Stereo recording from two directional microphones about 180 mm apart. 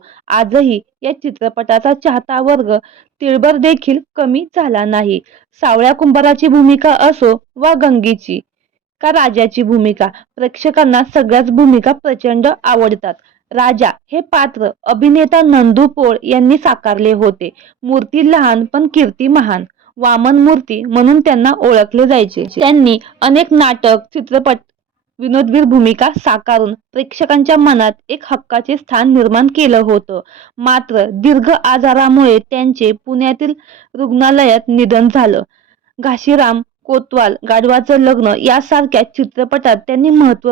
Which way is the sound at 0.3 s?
40° right (ahead or behind).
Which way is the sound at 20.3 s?
45° right (ahead or behind).